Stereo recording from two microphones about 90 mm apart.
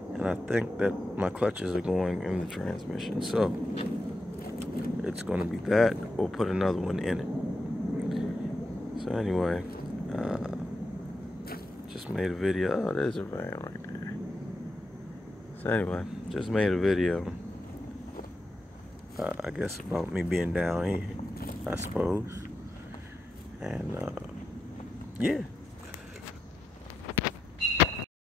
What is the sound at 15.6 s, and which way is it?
Speech, 20° left (ahead or behind).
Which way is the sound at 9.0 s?
Centre (ahead or behind).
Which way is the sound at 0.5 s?
20° right (ahead or behind).